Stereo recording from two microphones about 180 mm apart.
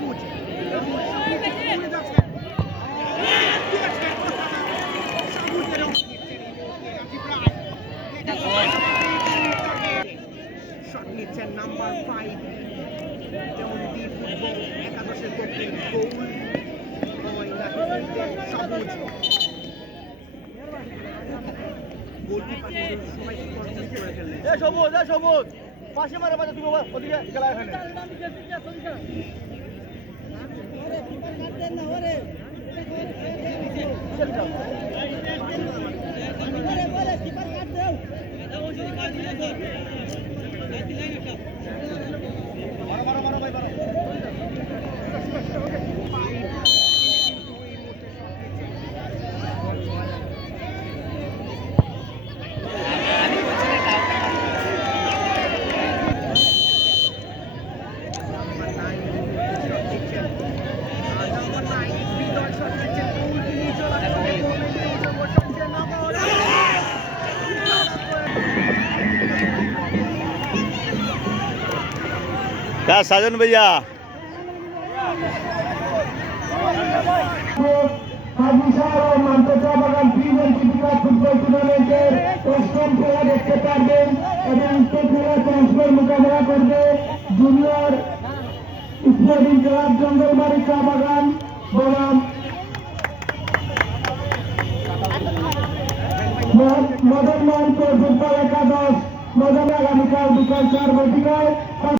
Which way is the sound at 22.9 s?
70° left (ahead or behind).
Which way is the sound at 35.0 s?
70° left (ahead or behind).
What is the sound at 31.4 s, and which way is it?
Speech, 55° left (ahead or behind).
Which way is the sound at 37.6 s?
60° left (ahead or behind).